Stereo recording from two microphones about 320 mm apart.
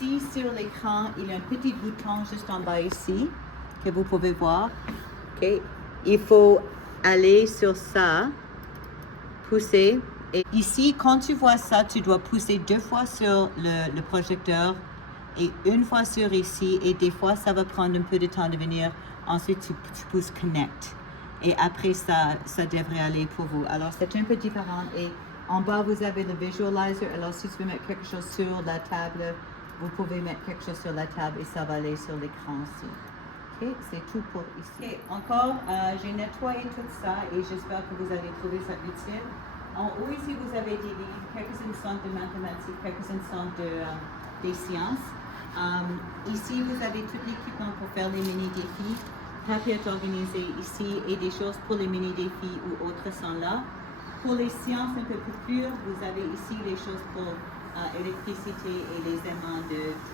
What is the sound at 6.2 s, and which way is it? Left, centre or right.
Speech, left.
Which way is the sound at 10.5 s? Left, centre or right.
Left.